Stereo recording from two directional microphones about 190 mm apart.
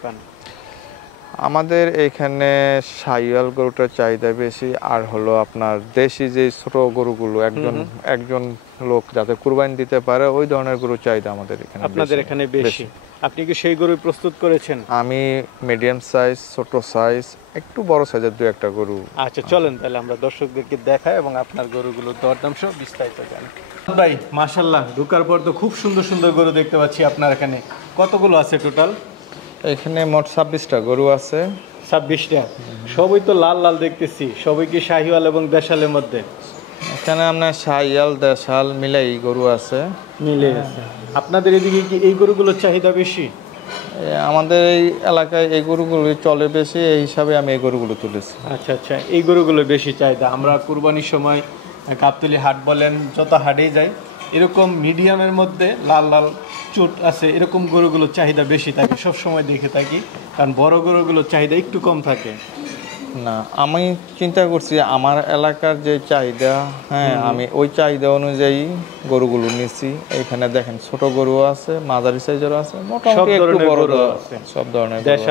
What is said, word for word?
আমাদের এখানে শাহিওয়াল গরুটার চাহিদা বেশি, আর হলো আপনার দেশি যে ছোট গরুগুলো একজন একজন লোক যাতে কুরবানি দিতে পারে ওই ধরনের গরু চাহিদা আমাদের এখানে আপনাদের এখানে বেশি। আপনি কি সেই গরু প্রস্তুত করেছেন? আমি মিডিয়াম সাইজ, ছোট সাইজ, একটু বড় সাইজের দুই একটা গরু। আচ্ছা চলেন তাহলে আমরা দর্শকদেরকে দেখাই এবং আপনার গরুগুলো দরদাম সহ বিস্তারিত জানি। ভাই মাশাআল্লাহ, ঢোকার পর তো খুব সুন্দর সুন্দর গরু দেখতে পাচ্ছি আপনার এখানে। কতগুলো আছে টোটাল? এখানে মোট ছাব্বিশটা গরু আছে। ছাব্বিশটা? সবই তো লাল লাল দেখতেছি, সবই কি শাহিওয়াল এবং দেশালের মধ্যে? এখানে আপনার শাহিওয়াল দেশাল মিলাই গরু আছে। মিলে আছে। আপনাদের এদিকে কি এই গরুগুলোর চাহিদা বেশি? আমাদের এই এলাকায় এই গরুগুলো চলে বেশি, এই হিসাবে আমি এই গরুগুলো তুলেছি। আচ্ছা আচ্ছা, এই গরুগুলো বেশি চাহিদা। আমরা কুরবানির সময় গাবতলী হাট বলেন যত হাটেই যাই, এরকম মিডিয়ামের মধ্যে লাল লাল চুট আছে এরকম গরুগুলোর চাহিদা বেশি থাকে, সব সময় দেখে থাকি, কারণ বড় গরুগুলোর চাহিদা একটু কম থাকে। না, আমি চিন্তা করছি আমার এলাকার যে চাহিদা, হ্যাঁ আমি ওই চাহিদা অনুযায়ী গরুগুলো নিচ্ছি। এখানে দেখেন ছোট গরু আছে, মাঝারি সাইজেরও আছে, মোটামুটি একটু বড় আছে, সব ধরনের।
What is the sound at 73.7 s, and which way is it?
Speech, 35° right (ahead or behind).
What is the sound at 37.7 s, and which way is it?
Speech, centre (ahead or behind).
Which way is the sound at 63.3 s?
35° right (ahead or behind).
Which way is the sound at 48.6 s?
75° right (ahead or behind).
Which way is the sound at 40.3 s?
90° right.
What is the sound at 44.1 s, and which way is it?
Speech, 20° right (ahead or behind).